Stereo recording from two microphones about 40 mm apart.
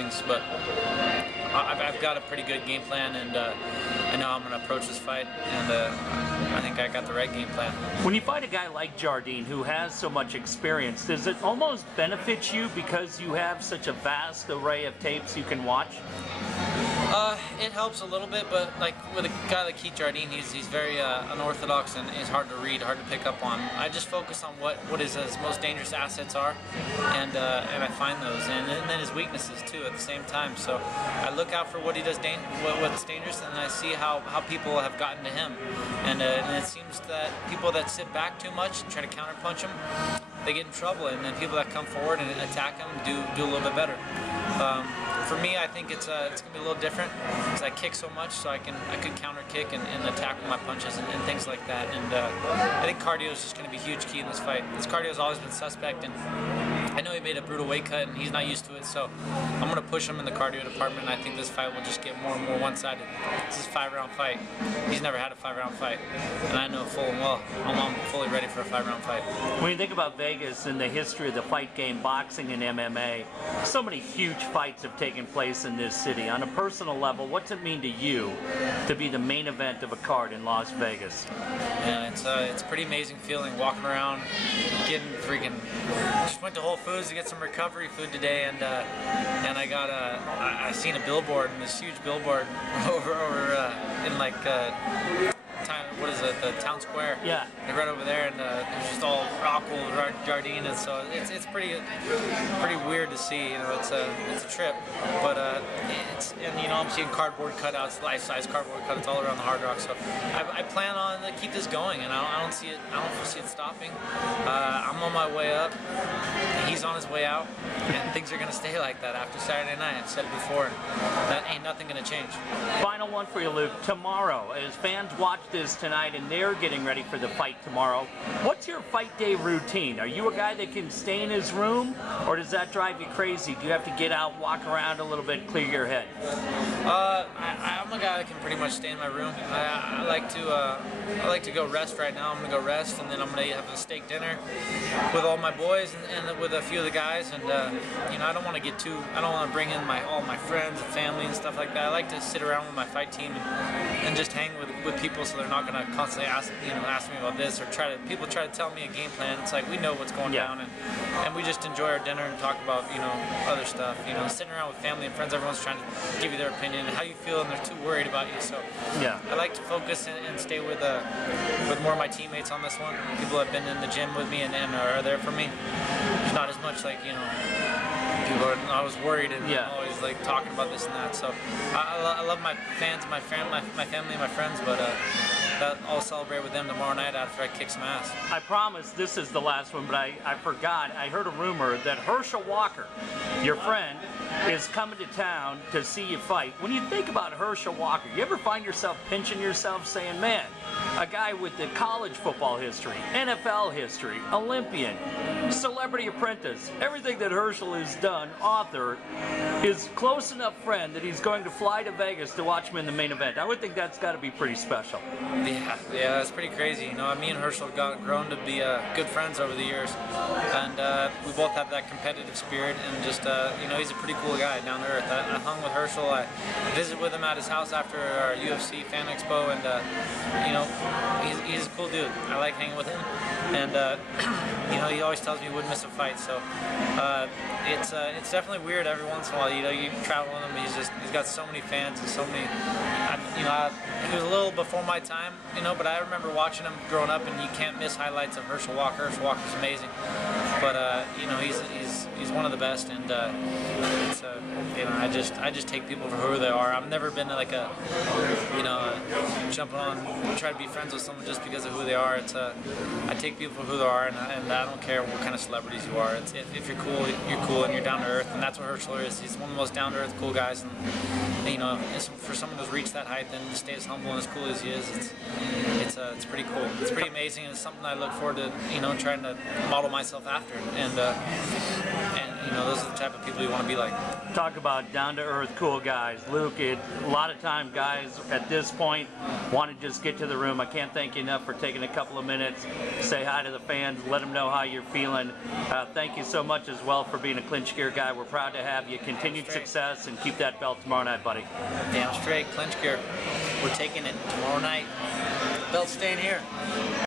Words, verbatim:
But I've, I've got a pretty good game plan, and uh, I know I'm going to approach this fight, and uh, I think I got the right game plan. When you fight a guy like Jardine who has so much experience, does it almost benefit you because you have such a vast array of tapes you can watch? Uh, it helps a little bit, but like with a guy like Keith Jardine, he's he's very uh, unorthodox and it's hard to read, hard to pick up on. I just focus on what what his, his most dangerous assets are, and uh, and I find those, and, and then his weaknesses too at the same time. So I look out for what he does, dan what, what's dangerous, and I see how how people have gotten to him, and, uh, and it seems that people that sit back too much and try to counterpunch him, they get in trouble, and then people that come forward and attack him do do a little bit better. Um, for me, I think it's uh, it's gonna be a little different because I kick so much, so I can I could counter kick and, and attack with my punches and, and things like that. And uh, I think cardio is just gonna be a huge key in this fight. His cardio has always been suspect, and I know he made a brutal weight cut and he's not used to it. So I'm gonna push him in the cardio department. And I think this fight will just get more and more one-sided. This is a five-round fight. He's never had a five-round fight, and I know full and well I'm, I'm fully ready for a five-round fight. When you think about Vegas and the history of the fight game, boxing and M M A, so many huge fights have taken place in this city. On a personal level, what's it mean to you to be the main event of a card in Las Vegas? Yeah, it's uh, it's a pretty amazing feeling walking around, getting freaking. Just went to Whole Foods to get some recovery food today, and uh, and I got a I, I seen a billboard, and this huge billboard over over uh, in like. Uh, Time, what is it, the town square? Yeah. They're right over there, and uh, it's just all Rockwool, Jardine, and so it's it's pretty pretty weird to see. You know, it's a it's a trip, but uh, it's and you know I'm seeing cardboard cutouts, life-size cardboard cutouts all around the Hard Rock. So I, I plan on to keep this going, and I don't, I don't see it. I don't see it stopping. Uh, I'm on my way up. He's on his way out, and things are gonna stay like that after Saturday night. I've said it before, and that ain't nothing gonna change. Final one for you, Luke. Tomorrow, as fans watch this tonight and they're getting ready for the fight tomorrow, what's your fight day routine? Are you a guy that can stay in his room, or does that drive you crazy? Do you have to get out, walk around a little bit, clear your head? Uh, I, I'm a guy that can pretty much stay in my room. I, I like to uh, I like to go rest right now. I'm gonna go rest, and then I'm gonna have a steak dinner with all my boys and, and with a few of the guys. And uh, you know, I don't want to get too. I don't want to bring in my all my friends and family and stuff like that. I like to sit around with my fight team and, and just hang with with people, so they're not going to constantly ask, you know, ask me about this or try to. People try to tell me a game plan. It's like we know what's going yeah. down, and and we just enjoy our dinner and talk about, you know, other stuff. You know, sitting around with family and friends, everyone's trying to give you their opinion and how you feel, and they're too worried about you. So yeah, I like to focus and, and stay with uh, with more of my teammates on this one. People have been in the gym with me and, and are there for me. It's not as much like, you know, people are, I was worried and yeah. always like talking about this and that. So I, I, lo I love my fans, my, fam my, my family, and my friends, but uh, that I'll celebrate with them tomorrow night after I kick some ass. I promise this is the last one, but I, I forgot. I heard a rumor that Herschel Walker, your friend, is coming to town to see you fight. When you think about Herschel Walker, you ever find yourself pinching yourself saying, man, a guy with the college football history, N F L history, Olympian, Celebrity Apprentice, everything that Herschel has done, author, is close enough friend that he's going to fly to Vegas to watch him in the main event. I would think that's got to be pretty special. Yeah, yeah, that's pretty crazy. You know, me and Herschel have got, grown to be uh, good friends over the years, and uh, we both have that competitive spirit, and just, uh, you know, he's a pretty cool guy, down to earth. I, I hung with Herschel. I visited with him at his house after our U F C Fan Expo, and, uh, you know, he's, he's a cool dude. I like hanging with him, and, uh, you know, he always tells me he wouldn't miss a fight, so uh, it's uh, it's definitely weird every once in a while. You know, you travel with him, he's just, he's got so many fans and so many, I, you know, I, he was a little before my time, you know, but I remember watching him growing up, and you can't miss highlights of Herschel Walker. Herschel Walker's amazing, but uh, you know, he's he's he's one of the best, and uh, it's, uh, you know, I just I just take people for who they are. I've never been like a, you know, uh, jumping on, try to be friends with someone just because of who they are. It's uh, I take people for who they are, and I, and I don't care what kind of celebrities you are. It's if, if you're cool, you're cool, and you're down to earth, and that's what Herschel is. He's one of the most down to earth, cool guys, and you know, for someone who's reached that height and stay as humble and as cool as he is, it's it's uh, it's pretty cool. It's pretty amazing, and it's something I look forward to, you know, trying to model myself after, and uh, and you know, those are the type of people you want to be like. Talk about down to earth, cool guys, Luke. It, a lot of time, guys at this point want to just get to the room. I can't thank you enough for taking a couple of minutes, say hi to the fans, let them know how you're feeling. Uh, thank you so much as well for being a Clinch Gear guy. We're proud to have you. Continued success, and keep that belt tomorrow night, buddy. Damn straight, Clinch Gear. We're taking it tomorrow night. Belt's staying here.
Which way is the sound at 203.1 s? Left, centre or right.
Centre.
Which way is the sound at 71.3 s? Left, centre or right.
Left.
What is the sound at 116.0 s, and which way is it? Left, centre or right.
A man's voice, centre.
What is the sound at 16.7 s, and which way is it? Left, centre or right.
Music, centre.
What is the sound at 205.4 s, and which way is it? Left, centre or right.
Speech, left.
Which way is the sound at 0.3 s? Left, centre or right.
Centre.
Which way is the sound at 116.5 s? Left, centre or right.
Centre.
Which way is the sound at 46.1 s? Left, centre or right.
Centre.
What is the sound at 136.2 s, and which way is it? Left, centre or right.
Speech, centre.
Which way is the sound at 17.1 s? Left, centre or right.
Centre.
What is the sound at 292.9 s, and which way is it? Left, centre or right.
Speech, left.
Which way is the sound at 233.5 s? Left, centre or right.
Centre.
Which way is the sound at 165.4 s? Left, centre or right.
Centre.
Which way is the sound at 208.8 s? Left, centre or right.
Centre.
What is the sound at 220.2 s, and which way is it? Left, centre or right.
Speech, centre.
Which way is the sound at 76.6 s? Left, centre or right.
Left.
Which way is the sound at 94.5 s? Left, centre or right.
Centre.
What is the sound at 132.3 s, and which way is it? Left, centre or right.
A man's voice, left.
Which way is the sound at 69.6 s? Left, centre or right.
Left.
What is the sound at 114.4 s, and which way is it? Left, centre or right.
Speech, centre.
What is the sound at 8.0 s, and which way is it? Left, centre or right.
Speech, left.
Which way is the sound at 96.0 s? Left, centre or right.
Centre.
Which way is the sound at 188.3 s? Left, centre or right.
Left.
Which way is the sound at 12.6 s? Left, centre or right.
Left.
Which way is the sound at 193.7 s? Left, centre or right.
Centre.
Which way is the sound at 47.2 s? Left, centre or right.
Centre.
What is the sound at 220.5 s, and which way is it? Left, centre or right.
A man's voice, centre.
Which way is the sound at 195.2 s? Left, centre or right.
Left.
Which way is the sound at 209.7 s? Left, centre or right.
Left.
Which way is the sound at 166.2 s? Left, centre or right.
Centre.